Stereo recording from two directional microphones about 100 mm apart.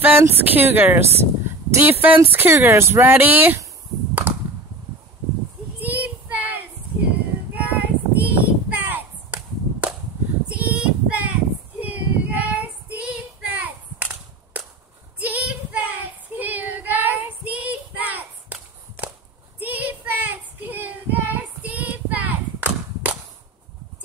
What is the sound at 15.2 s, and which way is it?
Child singing, 15° right (ahead or behind).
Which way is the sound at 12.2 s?
15° right (ahead or behind).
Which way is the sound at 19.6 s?
15° right (ahead or behind).